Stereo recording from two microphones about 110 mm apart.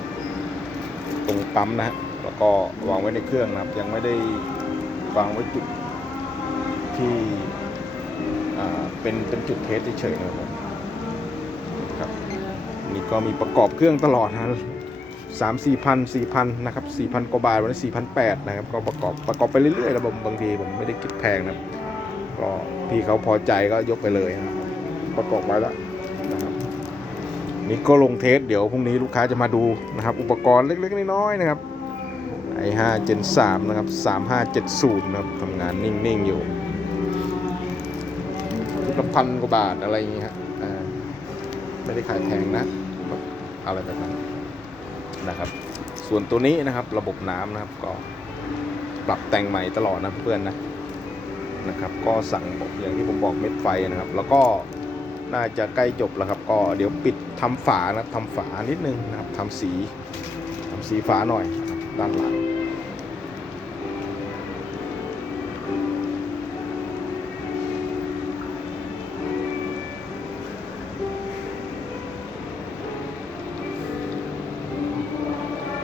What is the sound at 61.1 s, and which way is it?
Speech, 20° left (ahead or behind).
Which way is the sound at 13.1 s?
5° left (ahead or behind).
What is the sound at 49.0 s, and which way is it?
A man's voice, 5° left (ahead or behind).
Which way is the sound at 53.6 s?
5° left (ahead or behind).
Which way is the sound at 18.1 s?
5° right (ahead or behind).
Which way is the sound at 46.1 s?
5° right (ahead or behind).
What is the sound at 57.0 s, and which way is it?
A man's voice, centre (ahead or behind).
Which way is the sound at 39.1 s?
10° left (ahead or behind).